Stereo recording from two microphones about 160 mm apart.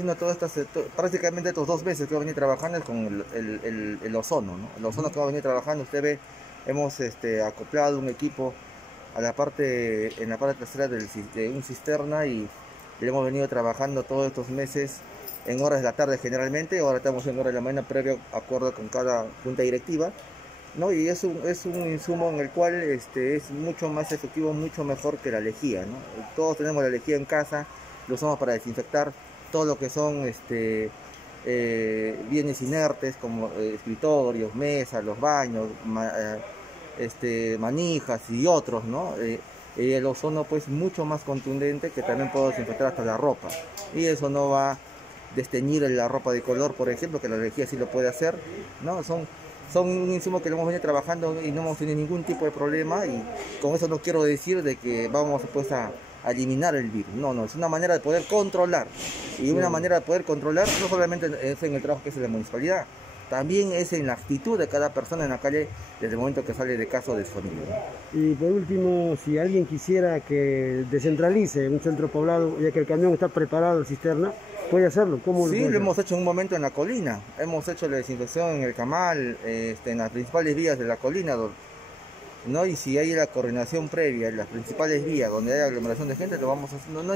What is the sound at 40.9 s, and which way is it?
Speech, 10° right (ahead or behind).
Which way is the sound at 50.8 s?
15° right (ahead or behind).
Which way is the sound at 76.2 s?
20° right (ahead or behind).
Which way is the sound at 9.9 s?
15° right (ahead or behind).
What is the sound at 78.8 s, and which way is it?
Speech, 10° right (ahead or behind).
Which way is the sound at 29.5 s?
35° right (ahead or behind).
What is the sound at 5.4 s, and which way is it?
Speech, 10° right (ahead or behind).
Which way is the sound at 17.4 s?
20° right (ahead or behind).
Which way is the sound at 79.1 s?
35° right (ahead or behind).